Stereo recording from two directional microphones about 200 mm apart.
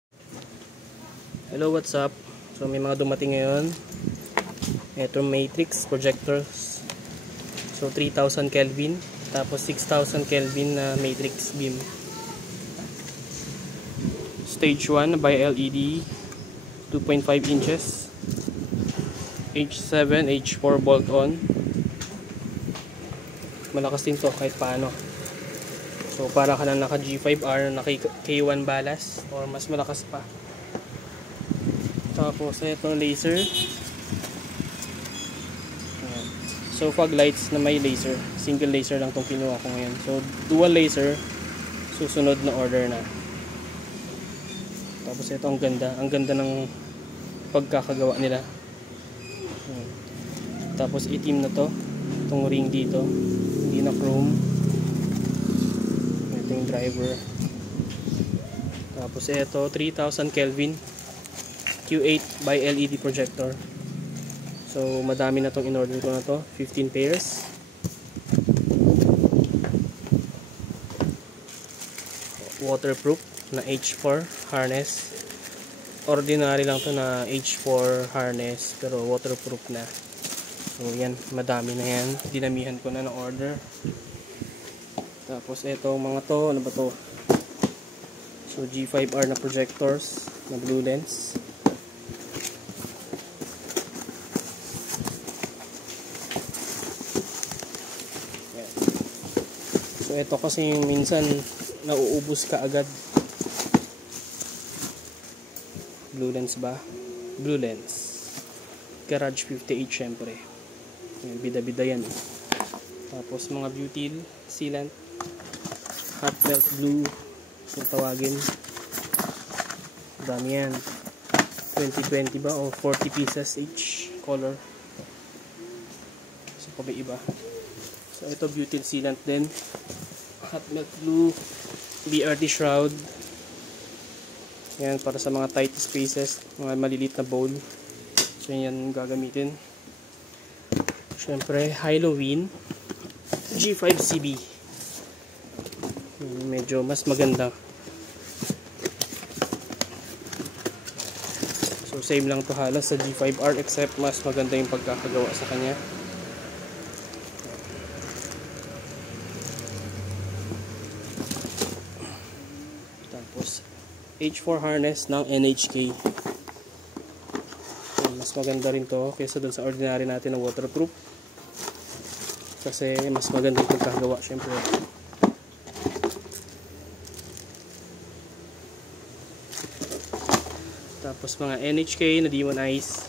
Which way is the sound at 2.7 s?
15° right (ahead or behind).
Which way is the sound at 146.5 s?
10° right (ahead or behind).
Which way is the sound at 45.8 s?
10° right (ahead or behind).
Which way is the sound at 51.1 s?
Centre (ahead or behind).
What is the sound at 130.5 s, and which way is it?
Speech, 25° left (ahead or behind).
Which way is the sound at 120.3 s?
15° right (ahead or behind).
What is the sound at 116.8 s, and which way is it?
Speech, 20° right (ahead or behind).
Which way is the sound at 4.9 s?
15° right (ahead or behind).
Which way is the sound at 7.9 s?
10° right (ahead or behind).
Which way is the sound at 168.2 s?
15° right (ahead or behind).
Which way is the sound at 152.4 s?
10° right (ahead or behind).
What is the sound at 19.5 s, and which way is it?
Speech, centre (ahead or behind).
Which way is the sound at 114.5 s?
5° right (ahead or behind).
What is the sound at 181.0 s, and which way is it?
Speech, 5° left (ahead or behind).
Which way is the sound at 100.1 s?
20° right (ahead or behind).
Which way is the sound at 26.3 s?
10° right (ahead or behind).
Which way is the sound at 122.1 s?
10° right (ahead or behind).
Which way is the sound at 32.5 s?
10° right (ahead or behind).